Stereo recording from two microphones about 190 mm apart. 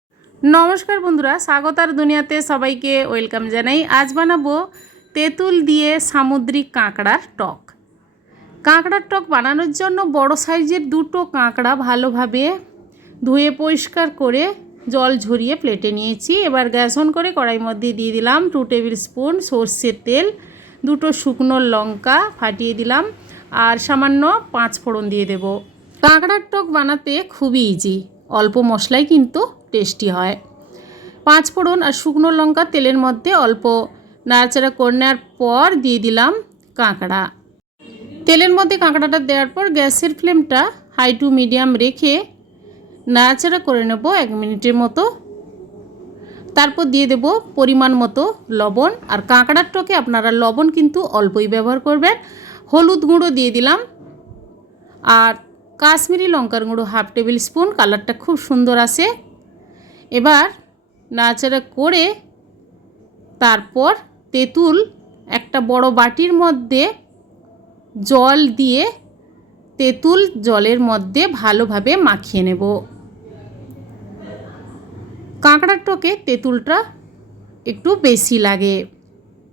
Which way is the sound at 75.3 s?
20° right (ahead or behind).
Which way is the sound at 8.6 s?
10° right (ahead or behind).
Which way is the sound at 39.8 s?
20° right (ahead or behind).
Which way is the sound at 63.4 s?
20° right (ahead or behind).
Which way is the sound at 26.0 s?
20° right (ahead or behind).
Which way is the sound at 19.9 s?
10° right (ahead or behind).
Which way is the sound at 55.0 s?
20° right (ahead or behind).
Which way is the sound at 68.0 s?
15° right (ahead or behind).